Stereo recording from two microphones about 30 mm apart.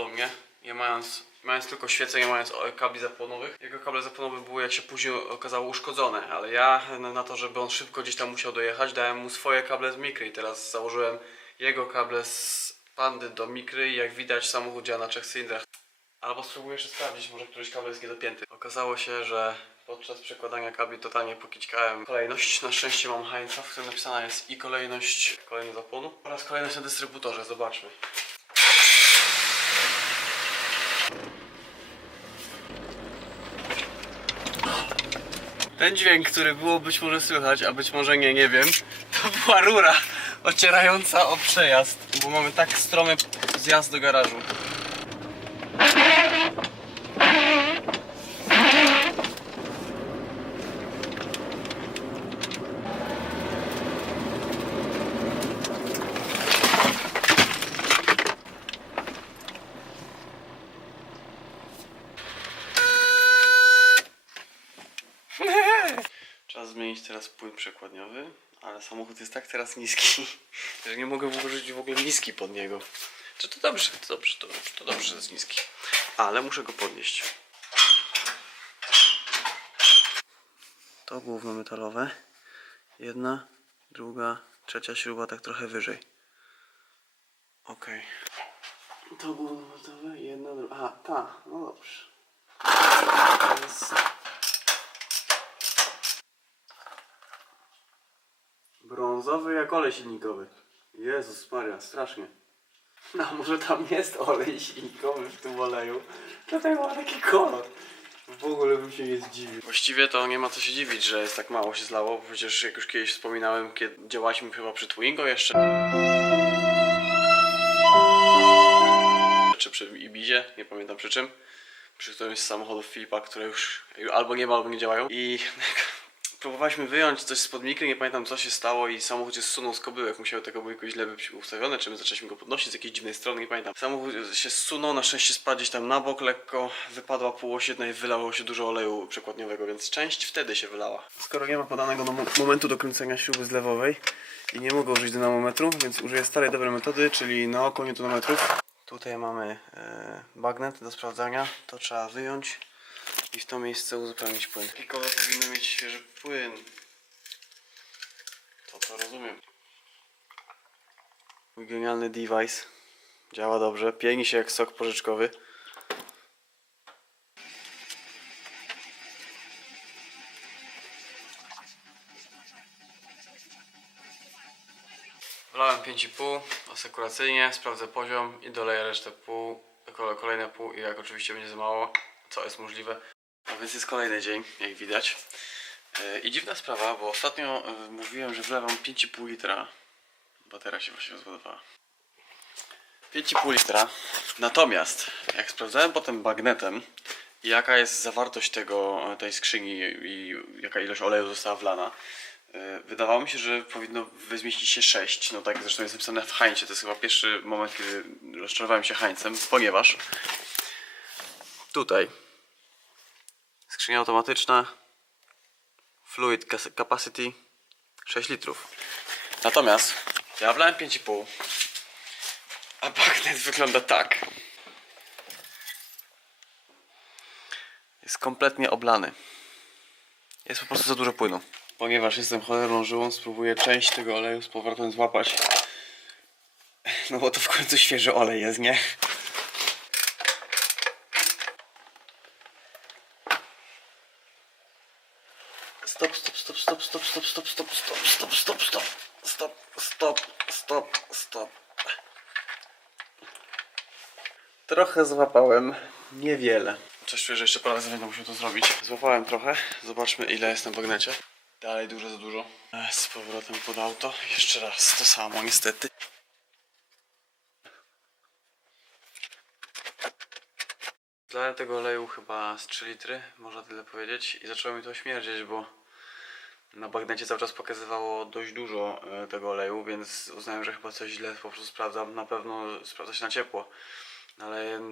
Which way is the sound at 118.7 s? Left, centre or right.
Centre.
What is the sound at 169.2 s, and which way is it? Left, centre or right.
Music, centre.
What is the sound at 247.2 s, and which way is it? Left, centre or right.
Rub, left.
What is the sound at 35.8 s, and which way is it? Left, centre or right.
Speech, right.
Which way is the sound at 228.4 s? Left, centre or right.
Centre.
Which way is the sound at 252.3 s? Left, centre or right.
Left.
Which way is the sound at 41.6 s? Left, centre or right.
Right.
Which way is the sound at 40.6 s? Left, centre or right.
Centre.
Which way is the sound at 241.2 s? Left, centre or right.
Left.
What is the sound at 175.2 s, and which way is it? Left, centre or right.
Speech, centre.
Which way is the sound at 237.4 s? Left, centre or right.
Centre.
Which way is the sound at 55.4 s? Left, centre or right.
Right.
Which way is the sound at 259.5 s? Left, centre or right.
Left.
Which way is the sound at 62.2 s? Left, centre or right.
Right.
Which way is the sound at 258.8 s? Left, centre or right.
Left.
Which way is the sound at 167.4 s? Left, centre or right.
Centre.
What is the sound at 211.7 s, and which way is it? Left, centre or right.
Speech, centre.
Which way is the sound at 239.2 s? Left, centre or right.
Centre.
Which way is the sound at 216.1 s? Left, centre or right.
Centre.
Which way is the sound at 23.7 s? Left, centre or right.
Centre.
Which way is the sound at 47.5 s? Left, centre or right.
Centre.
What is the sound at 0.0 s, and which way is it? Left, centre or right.
Speech, centre.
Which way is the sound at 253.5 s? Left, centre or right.
Left.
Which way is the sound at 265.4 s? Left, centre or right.
Centre.